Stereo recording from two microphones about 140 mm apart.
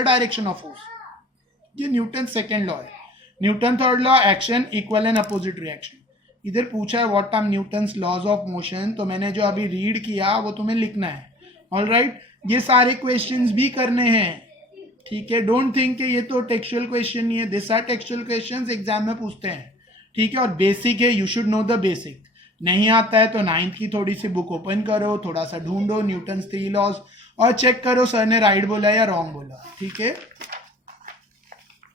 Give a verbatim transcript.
Direction of force, ये Newton second law है. Newton third law, action equal and opposite reaction. इधर पूछा है what are Newton's laws of motion, तो मैंने जो अभी रीड किया वो तुम्हें लिखना है. ऑल राइट, ये सारे क्वेश्चंस भी करने हैं, ठीक है. डोंट थिंक कि ये तो टेक्सचुअल क्वेश्चन नहीं है, this are textual questions, exam में पूछते हैं, ठीक है. और बेसिक है, you should know the basic. नहीं आता है तो नाइन्थ की थोड़ी सी बुक ओपन करो, थोड़ा सा ढूंढो न्यूटन्स थ्री लॉज और चेक करो सर ने राइट बोला या रॉन्ग बोला, ठीक है.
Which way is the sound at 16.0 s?
40° right (ahead or behind).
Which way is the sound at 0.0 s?
40° right (ahead or behind).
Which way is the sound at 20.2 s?
40° right (ahead or behind).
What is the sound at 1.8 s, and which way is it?
Speech, 40° right (ahead or behind).